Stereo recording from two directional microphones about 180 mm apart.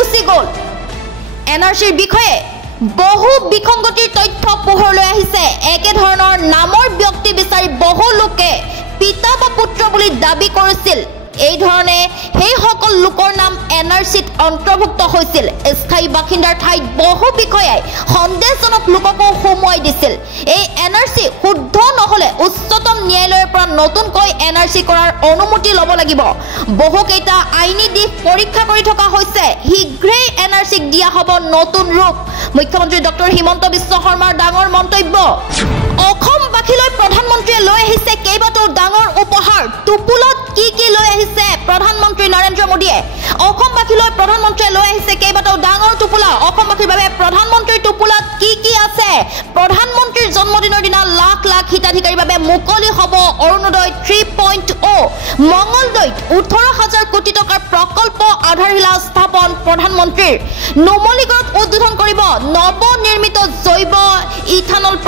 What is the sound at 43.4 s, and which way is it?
A woman's voice, 40° right (ahead or behind).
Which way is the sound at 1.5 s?
40° right (ahead or behind).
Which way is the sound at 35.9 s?
55° right (ahead or behind).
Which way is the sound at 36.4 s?
45° right (ahead or behind).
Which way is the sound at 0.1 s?
35° right (ahead or behind).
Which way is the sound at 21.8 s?
30° right (ahead or behind).